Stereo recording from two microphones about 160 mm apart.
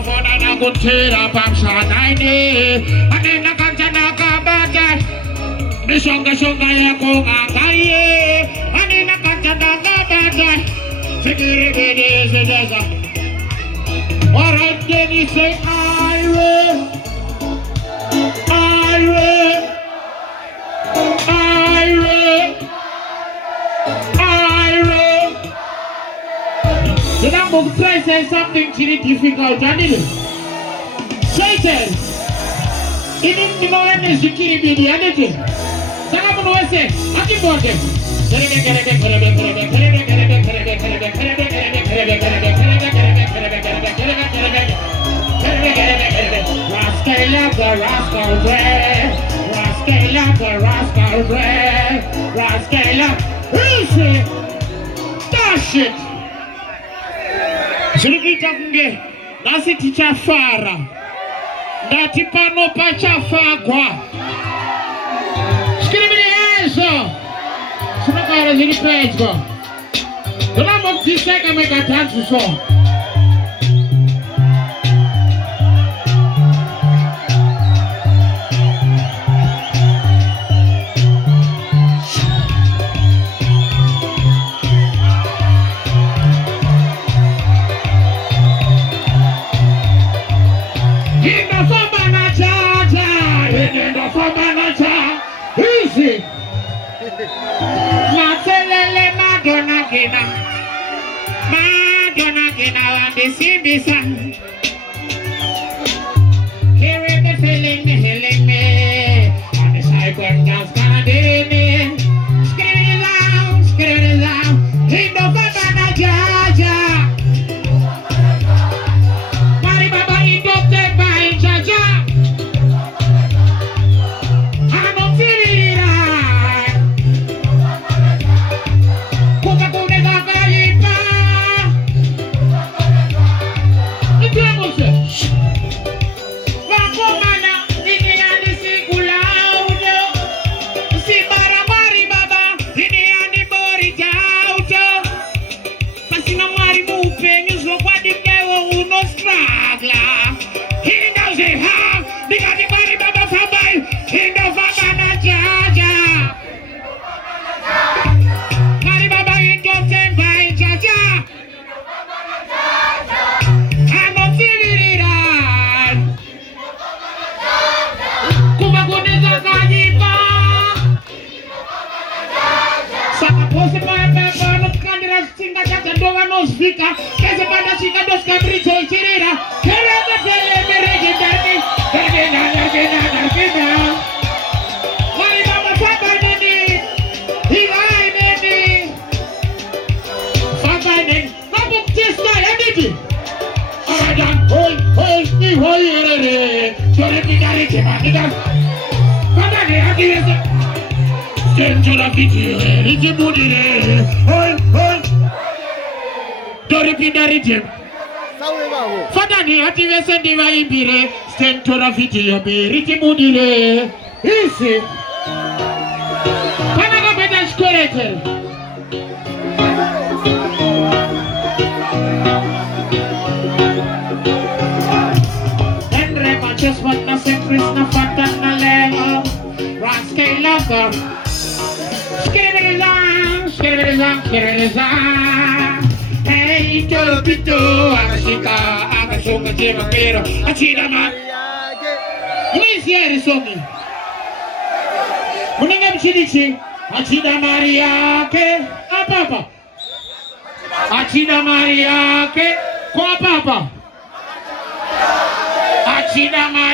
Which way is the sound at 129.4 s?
40° left (ahead or behind).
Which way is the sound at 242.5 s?
40° left (ahead or behind).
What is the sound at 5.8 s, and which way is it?
Music, 40° left (ahead or behind).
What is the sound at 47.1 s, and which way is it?
Speech, 20° left (ahead or behind).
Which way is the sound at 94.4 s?
45° left (ahead or behind).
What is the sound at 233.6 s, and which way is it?
Music, 30° left (ahead or behind).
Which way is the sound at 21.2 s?
40° left (ahead or behind).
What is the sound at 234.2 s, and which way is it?
A man's voice, 30° left (ahead or behind).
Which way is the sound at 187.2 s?
55° left (ahead or behind).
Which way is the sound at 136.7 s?
40° left (ahead or behind).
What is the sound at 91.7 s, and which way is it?
Music, 45° left (ahead or behind).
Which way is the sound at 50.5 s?
40° left (ahead or behind).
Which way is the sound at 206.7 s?
30° left (ahead or behind).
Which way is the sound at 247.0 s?
40° left (ahead or behind).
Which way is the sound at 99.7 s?
60° left (ahead or behind).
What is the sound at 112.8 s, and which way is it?
Music, 45° left (ahead or behind).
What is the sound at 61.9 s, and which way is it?
A woman's voice, 50° left (ahead or behind).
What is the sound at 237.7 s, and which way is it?
Music, 35° left (ahead or behind).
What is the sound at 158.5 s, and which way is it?
Music, 50° left (ahead or behind).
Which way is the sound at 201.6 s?
45° left (ahead or behind).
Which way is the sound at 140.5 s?
40° left (ahead or behind).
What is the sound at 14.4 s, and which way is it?
Music, 40° left (ahead or behind).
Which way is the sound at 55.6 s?
55° left (ahead or behind).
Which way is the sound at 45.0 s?
20° left (ahead or behind).